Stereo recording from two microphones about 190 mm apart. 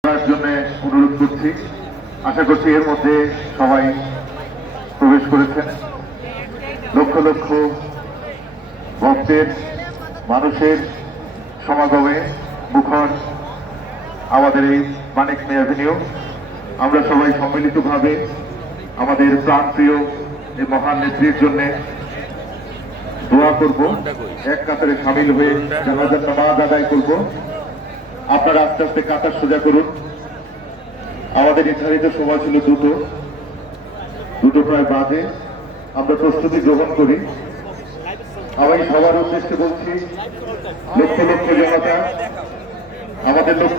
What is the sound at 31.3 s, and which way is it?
A man's voice, 35° left (ahead or behind).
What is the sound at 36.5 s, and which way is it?
A man's voice, 40° left (ahead or behind).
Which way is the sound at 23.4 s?
15° left (ahead or behind).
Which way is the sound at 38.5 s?
50° left (ahead or behind).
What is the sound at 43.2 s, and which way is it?
A man's voice, 50° left (ahead or behind).